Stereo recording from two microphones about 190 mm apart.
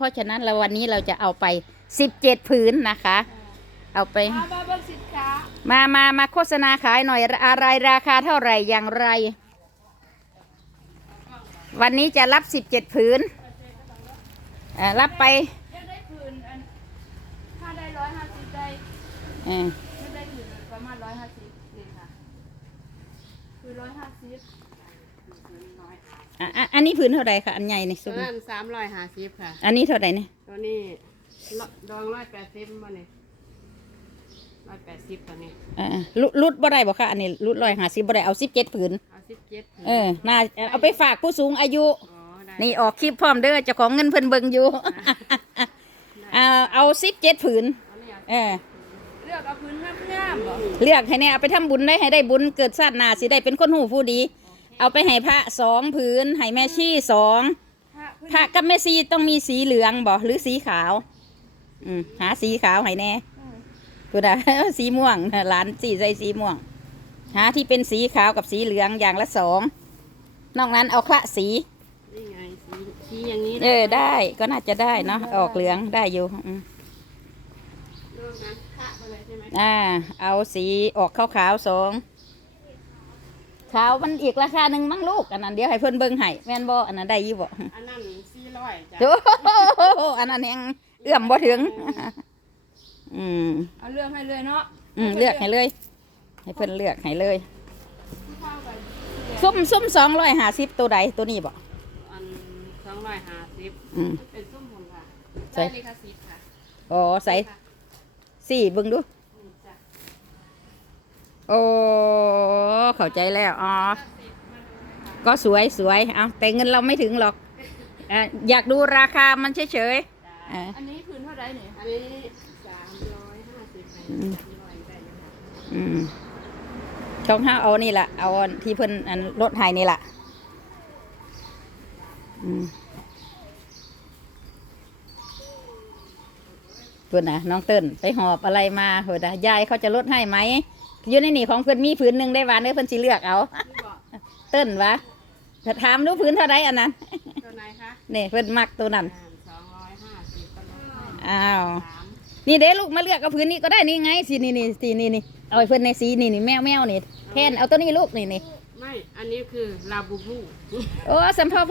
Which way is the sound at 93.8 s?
40° right (ahead or behind).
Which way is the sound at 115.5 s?
30° left (ahead or behind).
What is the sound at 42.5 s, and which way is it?
A woman's voice, 10° left (ahead or behind).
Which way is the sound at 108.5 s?
35° left (ahead or behind).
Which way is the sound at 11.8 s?
10° left (ahead or behind).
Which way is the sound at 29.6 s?
35° left (ahead or behind).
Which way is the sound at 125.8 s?
35° left (ahead or behind).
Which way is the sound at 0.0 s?
20° left (ahead or behind).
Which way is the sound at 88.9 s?
35° left (ahead or behind).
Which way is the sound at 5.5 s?
10° left (ahead or behind).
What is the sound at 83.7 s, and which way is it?
Speech, 30° left (ahead or behind).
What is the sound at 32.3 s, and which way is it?
A woman's voice, 10° left (ahead or behind).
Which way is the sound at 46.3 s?
35° left (ahead or behind).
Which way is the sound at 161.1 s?
45° left (ahead or behind).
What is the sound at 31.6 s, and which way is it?
Speech, 20° left (ahead or behind).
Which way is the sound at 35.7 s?
35° left (ahead or behind).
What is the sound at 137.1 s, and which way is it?
Speech, 35° left (ahead or behind).